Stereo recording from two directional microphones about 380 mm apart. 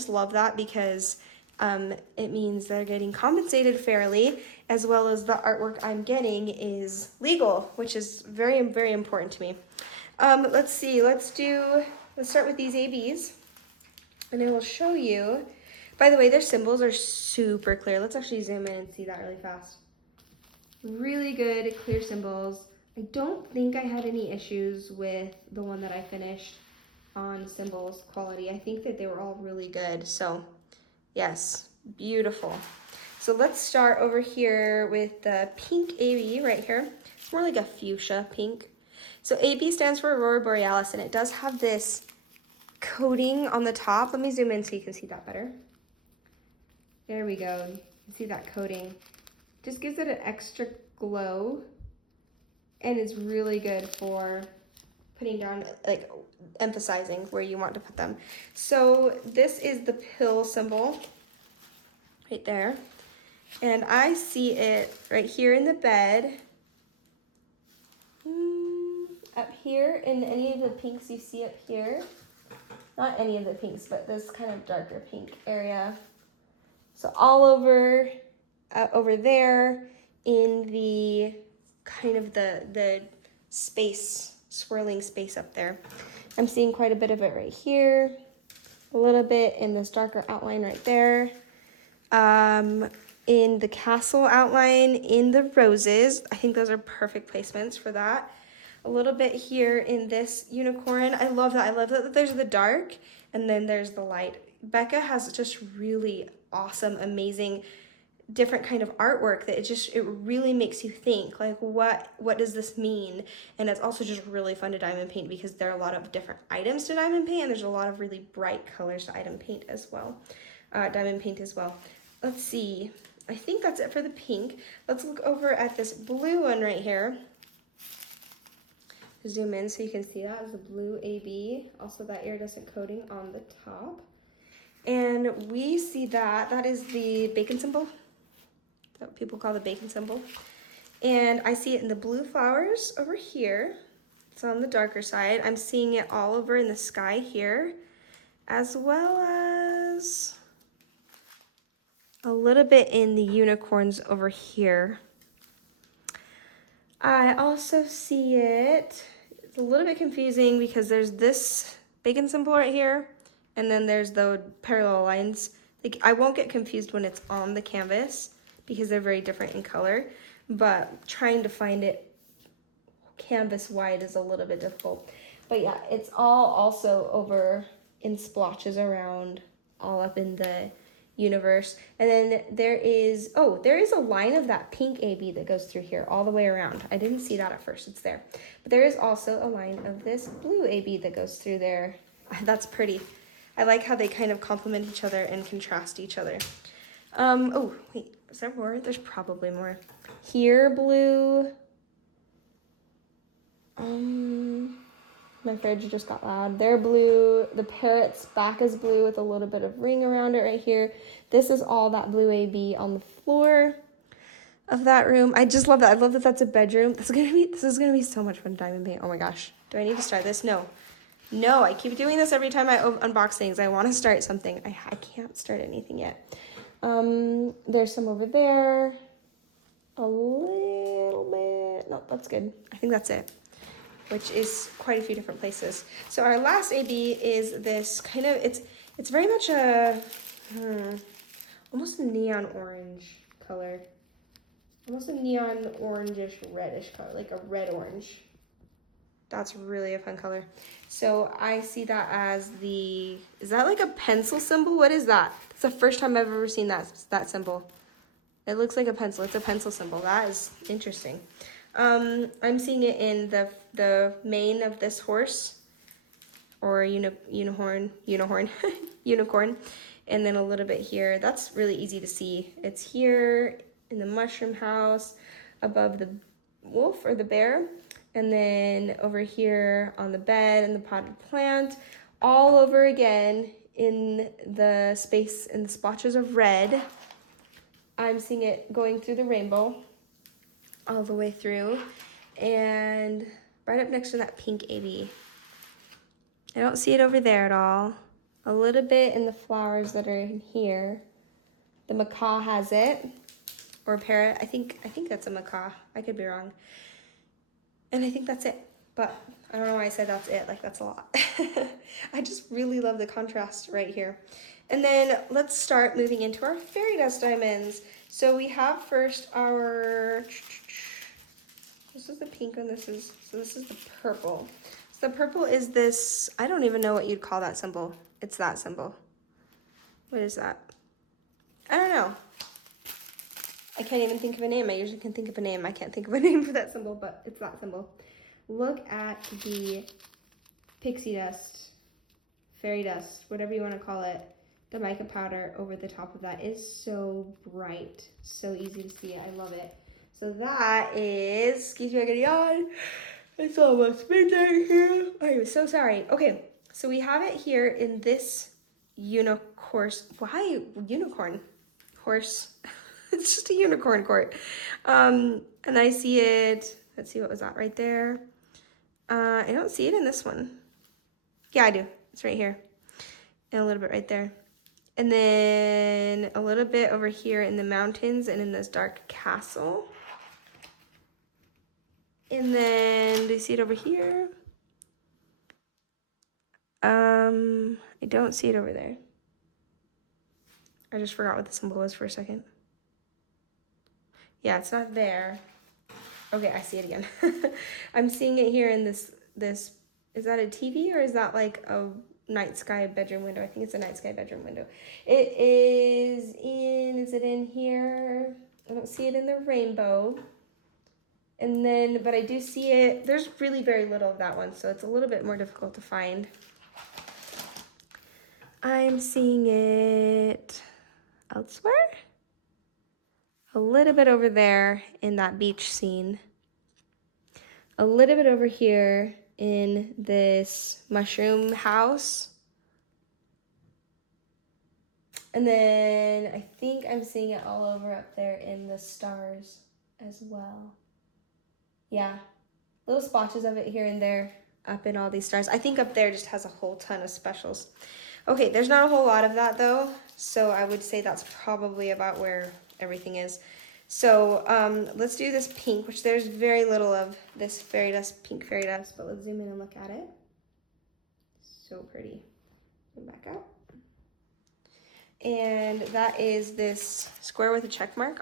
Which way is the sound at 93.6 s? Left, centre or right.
Centre.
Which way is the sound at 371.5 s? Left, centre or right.
Right.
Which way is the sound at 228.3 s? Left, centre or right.
Centre.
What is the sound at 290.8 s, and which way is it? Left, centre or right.
A woman's voice, right.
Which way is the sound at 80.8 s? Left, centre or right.
Right.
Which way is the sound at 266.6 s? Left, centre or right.
Right.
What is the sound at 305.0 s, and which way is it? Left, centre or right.
Speech, centre.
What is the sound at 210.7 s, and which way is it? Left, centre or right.
A woman's voice, centre.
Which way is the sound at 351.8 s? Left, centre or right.
Centre.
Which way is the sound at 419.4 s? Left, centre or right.
Right.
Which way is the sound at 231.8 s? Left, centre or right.
Centre.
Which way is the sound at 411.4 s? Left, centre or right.
Right.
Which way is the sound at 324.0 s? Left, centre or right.
Right.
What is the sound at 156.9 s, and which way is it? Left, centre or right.
A woman's voice, right.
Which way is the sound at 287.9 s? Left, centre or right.
Right.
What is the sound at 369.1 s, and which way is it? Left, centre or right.
Speech, right.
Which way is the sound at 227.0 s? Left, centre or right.
Right.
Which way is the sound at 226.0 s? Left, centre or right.
Centre.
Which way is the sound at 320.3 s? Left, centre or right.
Right.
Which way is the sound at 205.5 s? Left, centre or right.
Centre.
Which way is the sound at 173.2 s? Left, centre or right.
Right.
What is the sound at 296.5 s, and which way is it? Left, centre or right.
A woman's voice, right.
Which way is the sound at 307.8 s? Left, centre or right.
Centre.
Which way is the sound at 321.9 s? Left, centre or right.
Right.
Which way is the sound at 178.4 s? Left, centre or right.
Centre.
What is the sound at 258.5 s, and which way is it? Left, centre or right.
Speech, centre.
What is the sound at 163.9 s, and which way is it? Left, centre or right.
Speech, right.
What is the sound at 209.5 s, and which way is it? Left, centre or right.
Speech, centre.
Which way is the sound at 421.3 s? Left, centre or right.
Right.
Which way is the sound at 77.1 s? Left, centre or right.
Centre.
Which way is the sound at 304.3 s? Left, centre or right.
Right.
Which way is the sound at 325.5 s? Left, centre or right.
Centre.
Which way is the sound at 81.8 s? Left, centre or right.
Right.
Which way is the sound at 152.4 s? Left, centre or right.
Right.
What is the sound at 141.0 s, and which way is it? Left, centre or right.
A woman's voice, right.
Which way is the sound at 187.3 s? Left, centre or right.
Right.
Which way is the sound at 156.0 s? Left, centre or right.
Right.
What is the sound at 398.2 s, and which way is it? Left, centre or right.
A woman's voice, right.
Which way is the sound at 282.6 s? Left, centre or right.
Right.